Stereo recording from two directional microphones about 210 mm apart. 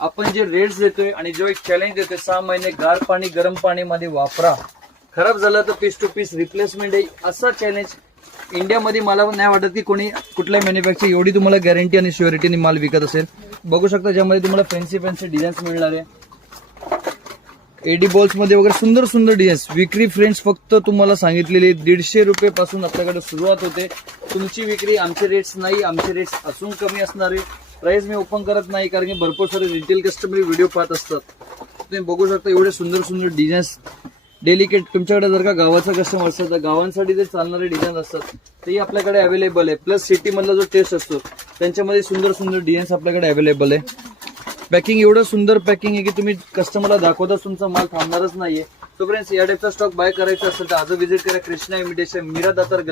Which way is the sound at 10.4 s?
25° right (ahead or behind).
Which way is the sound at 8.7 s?
10° right (ahead or behind).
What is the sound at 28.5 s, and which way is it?
Speech, 25° right (ahead or behind).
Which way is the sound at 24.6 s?
20° right (ahead or behind).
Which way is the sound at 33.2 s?
35° right (ahead or behind).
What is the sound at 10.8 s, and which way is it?
Speech, 45° right (ahead or behind).